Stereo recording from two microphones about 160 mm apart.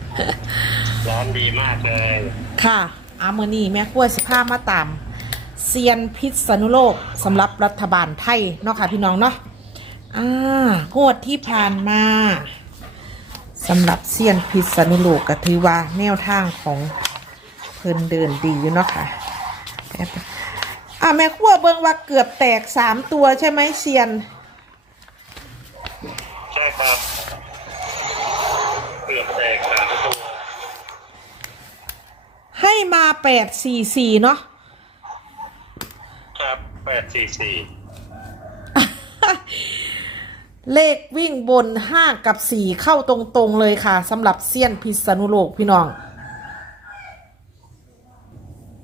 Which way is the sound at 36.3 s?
40° right (ahead or behind).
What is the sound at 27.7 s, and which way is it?
Vehicle, 35° right (ahead or behind).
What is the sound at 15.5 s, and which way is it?
Speech, 20° right (ahead or behind).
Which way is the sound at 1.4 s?
35° right (ahead or behind).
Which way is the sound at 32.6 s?
35° right (ahead or behind).